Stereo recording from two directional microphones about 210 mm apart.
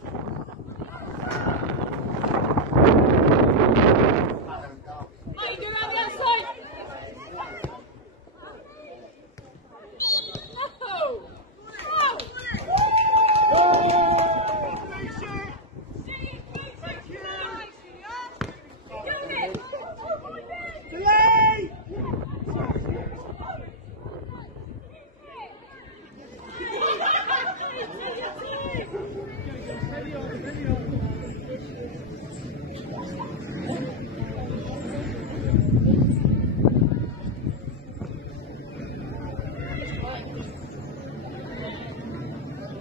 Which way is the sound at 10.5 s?
25° left (ahead or behind).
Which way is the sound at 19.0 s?
40° right (ahead or behind).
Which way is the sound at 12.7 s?
30° right (ahead or behind).